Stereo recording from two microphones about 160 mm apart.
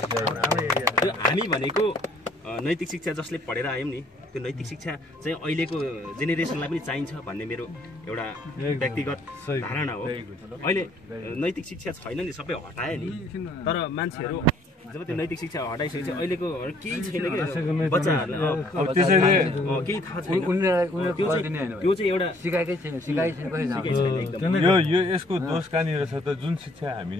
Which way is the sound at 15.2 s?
20° left (ahead or behind).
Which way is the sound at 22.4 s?
15° right (ahead or behind).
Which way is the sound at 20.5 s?
15° right (ahead or behind).